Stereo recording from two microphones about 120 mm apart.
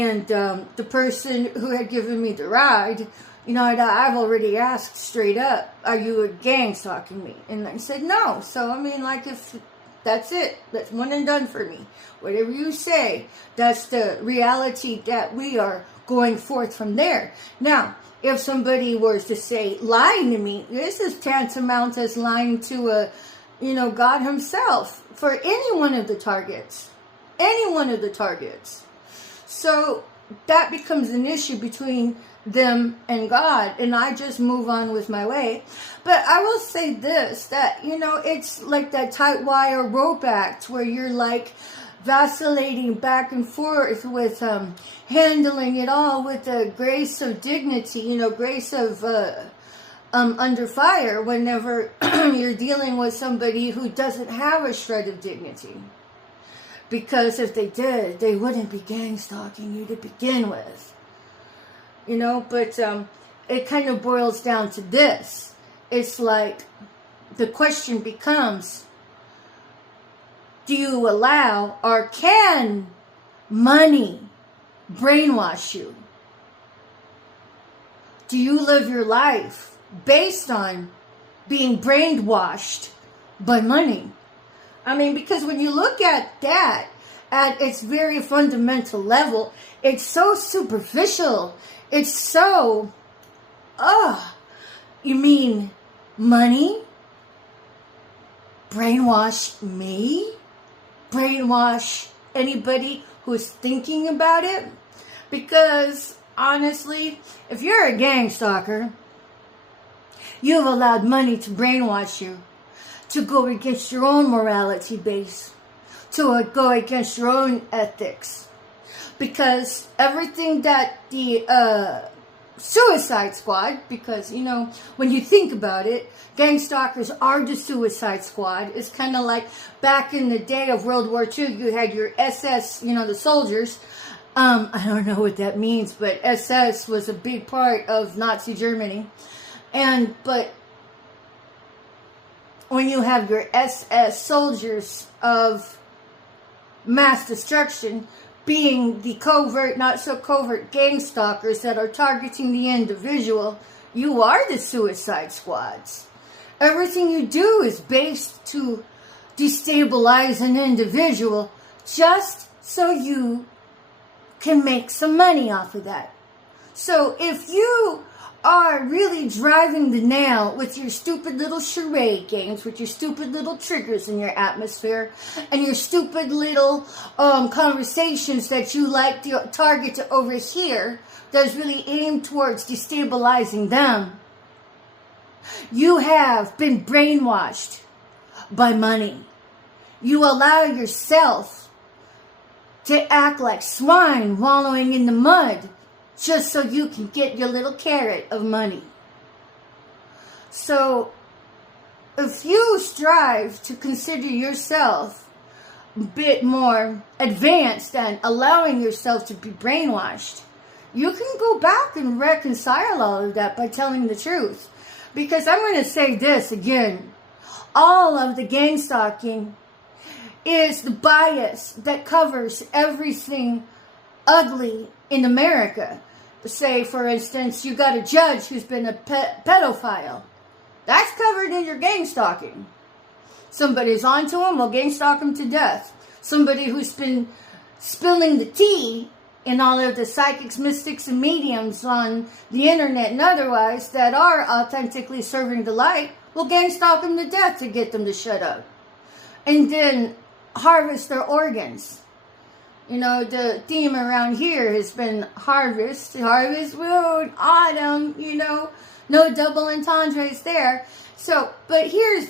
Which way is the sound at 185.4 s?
25° left (ahead or behind).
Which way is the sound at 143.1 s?
25° left (ahead or behind).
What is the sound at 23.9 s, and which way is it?
A woman's voice, 25° left (ahead or behind).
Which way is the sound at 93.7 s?
30° left (ahead or behind).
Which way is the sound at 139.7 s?
30° left (ahead or behind).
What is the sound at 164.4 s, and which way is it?
A woman's voice, 25° left (ahead or behind).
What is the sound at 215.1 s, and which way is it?
A woman's voice, 25° left (ahead or behind).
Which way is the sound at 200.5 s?
25° left (ahead or behind).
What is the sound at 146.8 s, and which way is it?
A woman's voice, 25° left (ahead or behind).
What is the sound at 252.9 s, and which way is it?
A woman's voice, 30° left (ahead or behind).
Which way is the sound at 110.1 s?
20° left (ahead or behind).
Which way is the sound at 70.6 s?
25° left (ahead or behind).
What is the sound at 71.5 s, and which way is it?
Speech, 25° left (ahead or behind).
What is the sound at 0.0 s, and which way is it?
A woman's voice, 20° left (ahead or behind).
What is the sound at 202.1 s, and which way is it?
A woman's voice, 25° left (ahead or behind).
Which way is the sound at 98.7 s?
20° left (ahead or behind).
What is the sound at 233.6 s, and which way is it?
A woman's voice, 25° left (ahead or behind).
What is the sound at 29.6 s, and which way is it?
A woman's voice, 30° left (ahead or behind).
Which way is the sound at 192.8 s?
25° left (ahead or behind).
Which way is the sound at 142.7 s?
25° left (ahead or behind).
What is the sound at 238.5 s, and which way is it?
A woman's voice, 30° left (ahead or behind).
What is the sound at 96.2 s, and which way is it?
Speech, 30° left (ahead or behind).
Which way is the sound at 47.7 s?
25° left (ahead or behind).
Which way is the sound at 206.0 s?
25° left (ahead or behind).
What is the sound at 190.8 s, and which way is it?
A woman's voice, 25° left (ahead or behind).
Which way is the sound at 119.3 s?
25° left (ahead or behind).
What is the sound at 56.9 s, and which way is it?
A woman's voice, 25° left (ahead or behind).